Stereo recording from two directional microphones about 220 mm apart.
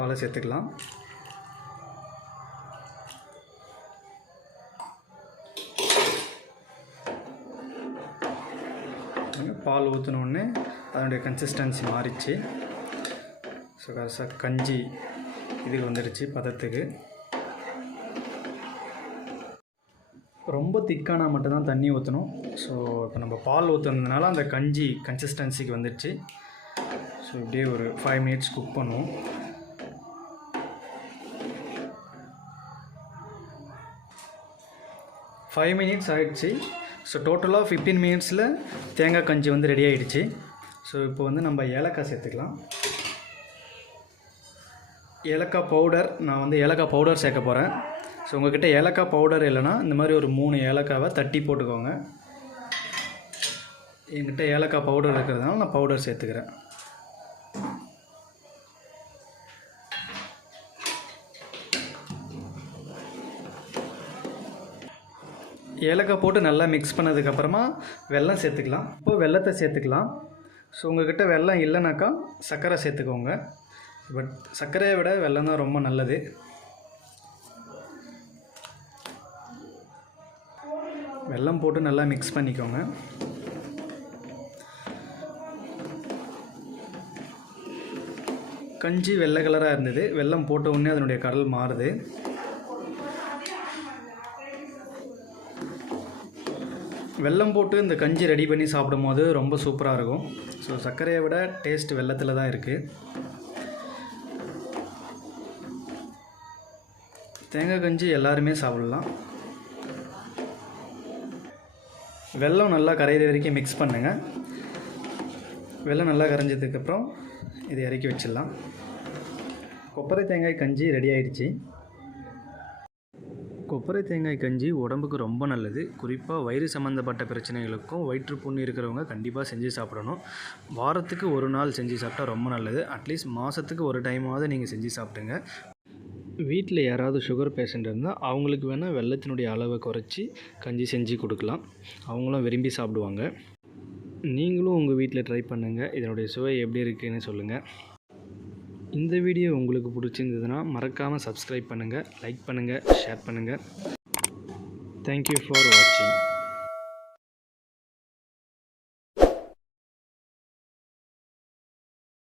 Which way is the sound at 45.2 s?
55° left (ahead or behind).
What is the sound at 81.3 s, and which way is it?
Speech, 55° left (ahead or behind).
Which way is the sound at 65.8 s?
50° left (ahead or behind).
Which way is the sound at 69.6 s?
50° left (ahead or behind).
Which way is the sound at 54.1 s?
50° left (ahead or behind).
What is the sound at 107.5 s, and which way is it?
Speech, 50° left (ahead or behind).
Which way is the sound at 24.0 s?
45° left (ahead or behind).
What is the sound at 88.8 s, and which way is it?
Speech, 55° left (ahead or behind).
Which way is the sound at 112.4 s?
45° left (ahead or behind).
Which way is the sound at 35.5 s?
45° left (ahead or behind).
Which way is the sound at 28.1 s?
45° left (ahead or behind).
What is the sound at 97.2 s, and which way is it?
Speech, 55° left (ahead or behind).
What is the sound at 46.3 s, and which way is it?
Speech, 55° left (ahead or behind).